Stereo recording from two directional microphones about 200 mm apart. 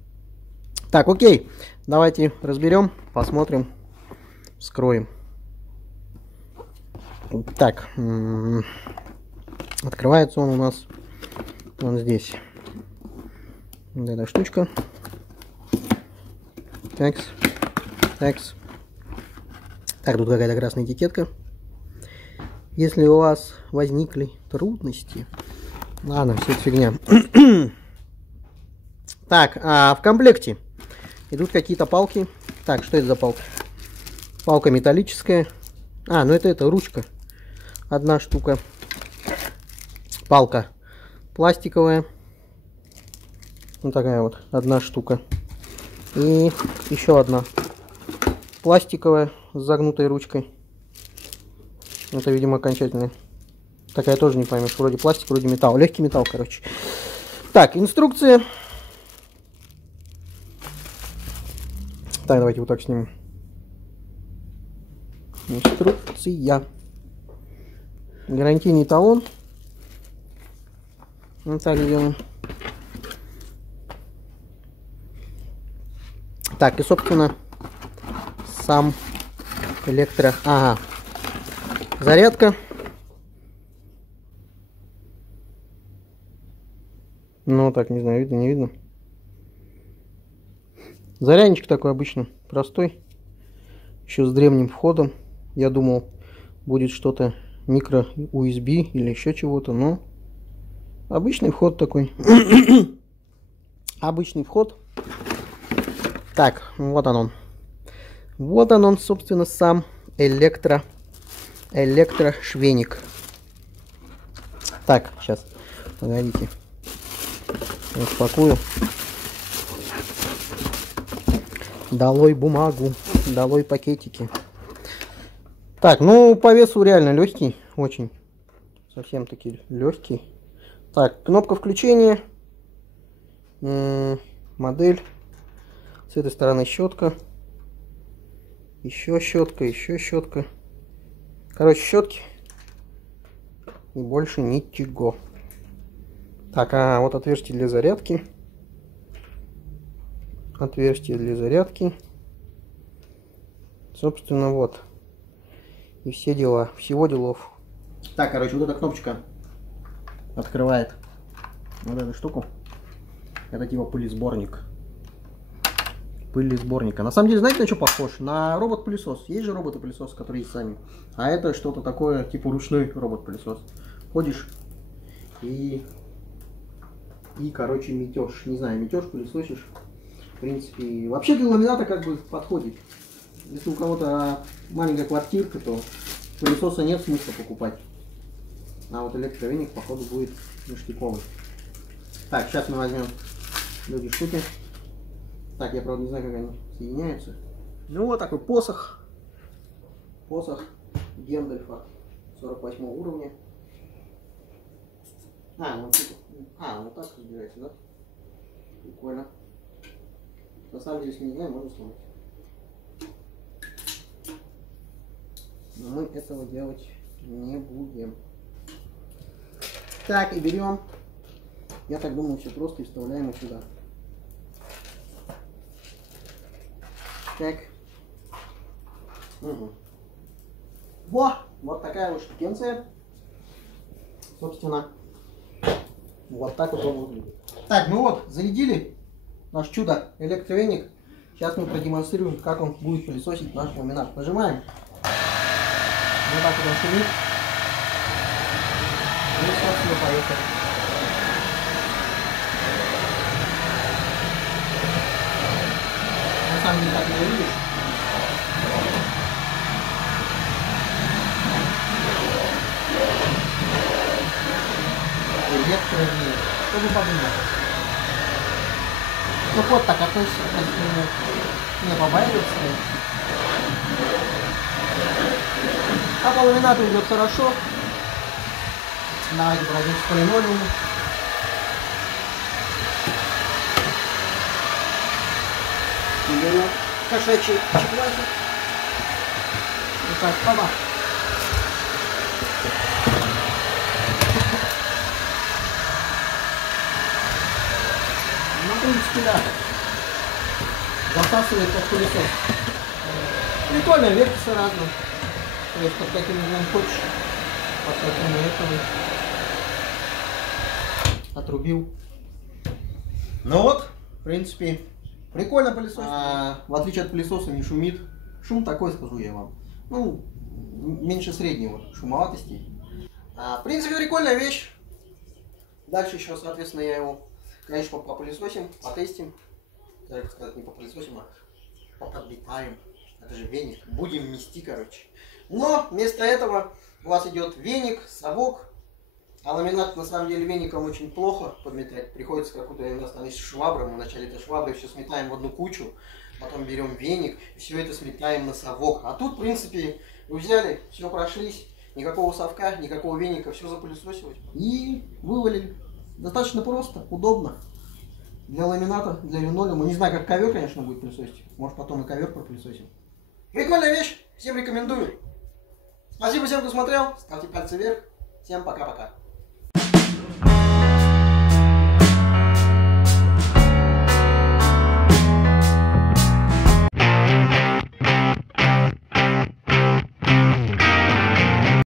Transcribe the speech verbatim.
Так, окей. Давайте разберем, посмотрим, вскроем. Так, открывается он у нас вот здесь. Вот эта штучка. Такс, такс. Так, тут какая-то красная этикетка. Если у вас возникли трудности... Ладно, все это фигня. Так, а в комплекте идут какие-то палки. Так, что это за палка? Палка металлическая. А, ну это, это ручка. Одна штука. Палка пластиковая. Вот такая вот. Одна штука. И еще одна. Пластиковая с загнутой ручкой. Это, видимо, окончательная. Такая тоже не поймешь. Вроде пластик, вроде металл. Легкий металл, короче. Так, инструкция. Так, давайте вот так снимем. Инструкция. Гарантийный талон. Вот так делаем. Так, и, собственно, сам электро... Ага. Зарядка. Ну, так, не знаю, видно, не видно. Зарядничек такой обычно, простой. Еще с древним входом. Я думал, будет что-то микро ю эс би или еще чего-то, но обычный вход такой. Обычный вход. Так, вот он он. Вот он он, собственно, сам электро, электрошвейник. Так, сейчас, погодите. Распакую. Долой бумагу, долой пакетики. Так, ну по весу реально легкий, очень. Совсем таки легкий. Так, кнопка включения. М-м, модель. С этой стороны щетка. Еще щетка, еще щетка. Короче, щетки. И больше ничего. Так, а вот отверстие для зарядки. Отверстие для зарядки. Собственно, вот. И все дела. Всего делов. Так, короче, вот эта кнопочка открывает вот эту штуку. Это типа пылесборник. Пылесборника. На самом деле, знаете, на что похож? На робот-пылесос. Есть же роботы-пылесосы, которые есть сами. А это что-то такое, типа ручной робот-пылесос. Ходишь и... И, короче, метешь. Не знаю, метешь, пылесосишь. В принципе, вообще для ламината как бы подходит. Если у кого-то маленькая квартирка, то пылесоса нет смысла покупать. А вот электровеник, походу, будет ништяковый. Так, сейчас мы возьмем люди штуки. Так, я, правда, не знаю, как они соединяются. Ну, вот такой посох. Посох Гендальфа сорок восьмого уровня. ห่างมันห่างมันтак разбирается, да? Прикольно. На самом деле, если не знаю, можно сломать. Но мы этого делать не будем. Так, и берем. Я так думаю, все просто и вставляем его сюда. Так. Угу. Во! Вот такая вот штукенция. Собственно, вот так вот он выглядит. Так, ну вот, зарядили наш чудо электровеник. Сейчас мы продемонстрируем, как он будет пылесосить наш ламинат. Нажимаем. Вот так вот он шумит. И, собственно, поехали. На самом деле так и не видишь. Электровеник. Что бы подумал? Ну вот так относится к не побаивается. А по ламинату идет хорошо. Давайте пройдемся по линолеуму. Берем кошачий чехласик. Вот так, папа. Ну, в принципе, да. Засасывает как пылесос. Прикольно, вертится разным. То есть под каким углом хочешь, под каким этого отрубил. Ну вот, в принципе, прикольно пылесос. А, в отличие от пылесоса не шумит. Шум такой, скажу я вам. Ну, меньше среднего шумоватости. А, в принципе, прикольная вещь. Дальше еще, соответственно, я его, конечно, попылесосим, потестим. Даже сказать, не попылесосим, а поподбитаем. Это же веник. Будем мести, короче. Но вместо этого у вас идет веник, совок. А ламинат, на самом деле, веником очень плохо подметать. Приходится какую-то, у нас там есть швабра. Мы вначале этой шваброй все сметаем в одну кучу. Потом берем веник и все это сметаем на совок. А тут, в принципе, вы взяли, все прошлись. Никакого совка, никакого веника. Все запылесосилось. И вывалили. Достаточно просто, удобно. Для ламината, для линолеума. Не знаю, как ковер, конечно, будет пылесосить. Может, потом и ковер пропылесосим. Прикольная вещь. Всем рекомендую. Спасибо всем, кто смотрел. Ставьте пальцы вверх. Всем пока-пока.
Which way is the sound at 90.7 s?
5° left (ahead or behind).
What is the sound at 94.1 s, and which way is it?
Speech, 5° left (ahead or behind).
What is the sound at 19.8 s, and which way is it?
Speech, 10° left (ahead or behind).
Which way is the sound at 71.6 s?
25° left (ahead or behind).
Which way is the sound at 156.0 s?
10° left (ahead or behind).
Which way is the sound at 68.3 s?
10° left (ahead or behind).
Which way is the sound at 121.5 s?
10° left (ahead or behind).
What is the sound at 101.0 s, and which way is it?
Speech, centre (ahead or behind).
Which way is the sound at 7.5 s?
5° left (ahead or behind).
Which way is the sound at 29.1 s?
10° left (ahead or behind).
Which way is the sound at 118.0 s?
10° left (ahead or behind).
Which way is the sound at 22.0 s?
10° left (ahead or behind).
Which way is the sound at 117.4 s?
25° left (ahead or behind).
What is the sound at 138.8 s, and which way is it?
Speech, 10° left (ahead or behind).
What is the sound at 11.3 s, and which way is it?
Typing, 15° left (ahead or behind).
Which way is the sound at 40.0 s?
10° left (ahead or behind).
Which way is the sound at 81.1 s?
25° left (ahead or behind).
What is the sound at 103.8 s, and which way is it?
Speech, 5° left (ahead or behind).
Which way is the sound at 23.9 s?
10° left (ahead or behind).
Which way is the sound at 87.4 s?
5° left (ahead or behind).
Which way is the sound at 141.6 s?
15° left (ahead or behind).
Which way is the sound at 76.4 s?
5° left (ahead or behind).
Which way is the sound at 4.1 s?
5° left (ahead or behind).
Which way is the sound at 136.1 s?
10° left (ahead or behind).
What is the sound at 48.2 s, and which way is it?
Speech, 10° left (ahead or behind).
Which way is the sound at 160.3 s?
25° left (ahead or behind).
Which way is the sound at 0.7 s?
10° left (ahead or behind).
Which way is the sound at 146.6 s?
10° left (ahead or behind).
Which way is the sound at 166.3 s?
10° right (ahead or behind).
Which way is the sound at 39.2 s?
30° left (ahead or behind).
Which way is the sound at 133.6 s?
10° left (ahead or behind).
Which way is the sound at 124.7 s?
20° left (ahead or behind).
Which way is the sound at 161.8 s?
10° left (ahead or behind).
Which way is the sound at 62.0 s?
10° left (ahead or behind).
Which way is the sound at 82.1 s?
10° left (ahead or behind).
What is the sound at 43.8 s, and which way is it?
Speech, 10° left (ahead or behind).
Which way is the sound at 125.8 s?
10° left (ahead or behind).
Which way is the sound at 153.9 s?
15° left (ahead or behind).